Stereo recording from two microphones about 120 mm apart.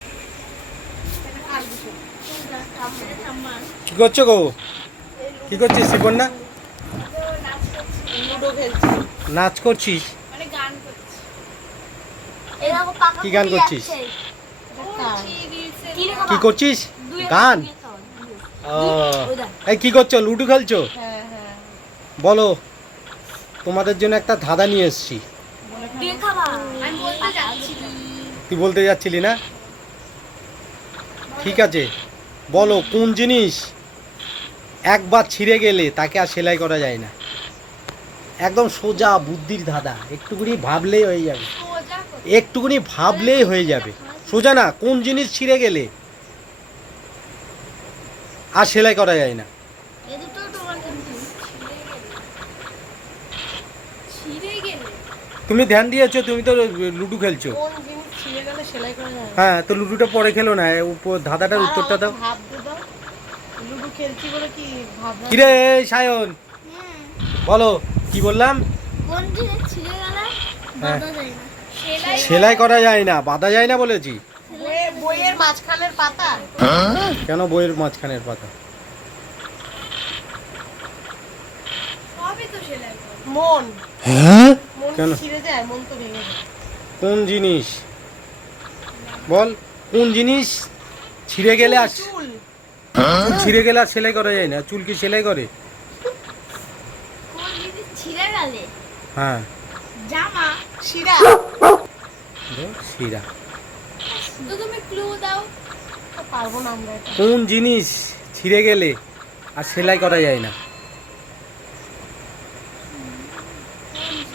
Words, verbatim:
কি করছো গো? কি করছিস শিবন্যা? নাচ করছিস? কি গান করছিস? কি করছিস? গান? এই কি করছো? লুডো খেলছো? বলো, তোমাদের জন্য একটা ধাঁধা নিয়ে এসেছি। তুই বলতে যাচ্ছিলি না? ঠিক আছে, বলো কোন জিনিস একবার ছিঁড়ে গেলে তাকে আর সেলাই করা যায় না? একদম সোজা বুদ্ধির ধাঁধা, একটুকুনি ভাবলেই হয়ে যাবে, একটুকুনি ভাবলেই হয়ে যাবে। সোজা না, কোন জিনিস ছিঁড়ে গেলে আর সেলাই করা যায় না? তুমি ধ্যান দিয়েছো, তুমি তো লুডো খেলছো। হ্যাঁ, তো লুডোটা পরে খেলো না, ধাঁধাটার উত্তরটা দাও। কিরে সায়ন, বলো কি বললাম? সেলাই করা যায় না, বাঁধা যায় না বলেছি। বইয়ের মাঝখানের পাতা। কেন বইয়ের মাঝখানের পাতা? মন। কেন ছিঁড়ে যায়? মন তো ভেঙে যায়। কোন জিনিস বল, কোন জিনিস ছিঁড়ে গেলে আর চুল ছিঁড়ে গেলে আর সেলাই করা যায় না? চুল কি সেলাই করে? কোন জিনিস ছিঁড়ে গেলে? হ্যাঁ, জামা। শিরা। শিরা। তো তুমি ক্লু দাও। তো পারবো না আমরা। কোন জিনিস ছিঁড়ে গেলে আর সেলাই করা যায় না?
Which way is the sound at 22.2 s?
Centre (ahead or behind).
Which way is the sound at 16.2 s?
5° left (ahead or behind).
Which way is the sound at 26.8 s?
10° left (ahead or behind).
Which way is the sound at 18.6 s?
5° left (ahead or behind).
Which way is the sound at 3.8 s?
15° left (ahead or behind).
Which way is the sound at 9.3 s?
10° left (ahead or behind).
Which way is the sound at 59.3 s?
20° left (ahead or behind).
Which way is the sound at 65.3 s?
15° left (ahead or behind).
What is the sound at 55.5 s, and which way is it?
Speech, 15° left (ahead or behind).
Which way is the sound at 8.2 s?
40° left (ahead or behind).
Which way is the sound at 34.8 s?
Centre (ahead or behind).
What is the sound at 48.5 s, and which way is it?
Speech, 10° left (ahead or behind).